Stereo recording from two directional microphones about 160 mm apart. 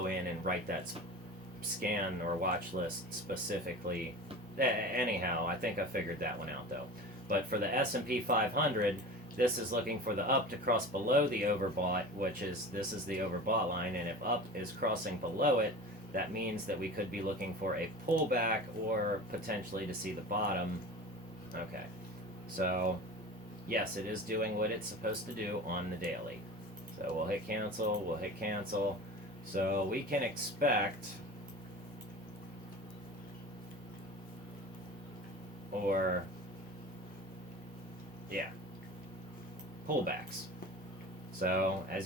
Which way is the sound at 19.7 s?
60° right (ahead or behind).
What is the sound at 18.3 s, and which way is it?
Speech, 65° right (ahead or behind).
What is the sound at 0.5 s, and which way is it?
Speech, 65° right (ahead or behind).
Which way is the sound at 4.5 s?
65° right (ahead or behind).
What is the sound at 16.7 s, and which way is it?
Speech, 65° right (ahead or behind).